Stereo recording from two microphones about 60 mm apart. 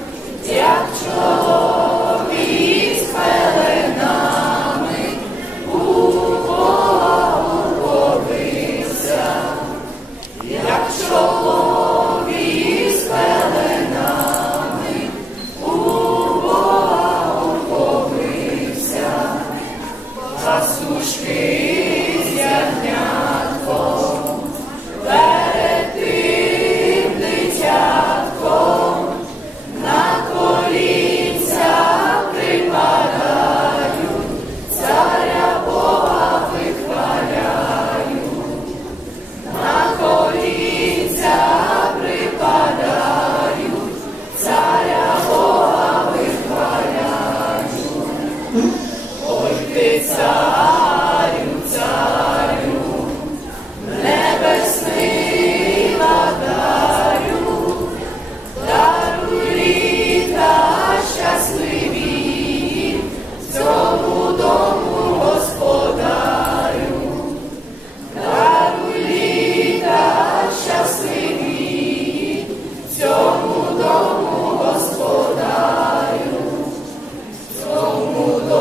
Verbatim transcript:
Як чоловік з пеленами у Бога ухопився, як чоловік з пеленами у Бога ухопився, пасушки з ягнятком, перед тим дитятком, на колінця припадають, царя Бога вихваляють, на колінця припадають, царя Бога вихваляють. Ой ти, царю, царю, небесний владарю, даруй літа щасливі, цьому дому господарю, даруй літа щасливі, цьому дому господарю, цьому дому.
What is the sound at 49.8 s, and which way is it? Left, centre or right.
Choir, left.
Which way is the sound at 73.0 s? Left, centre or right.
Centre.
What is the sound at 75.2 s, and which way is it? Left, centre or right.
Choir, centre.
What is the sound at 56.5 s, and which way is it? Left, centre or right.
Choir, centre.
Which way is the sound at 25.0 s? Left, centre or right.
Left.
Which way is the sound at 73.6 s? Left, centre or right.
Centre.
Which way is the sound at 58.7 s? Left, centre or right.
Centre.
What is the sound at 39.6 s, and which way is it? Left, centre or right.
Choir, centre.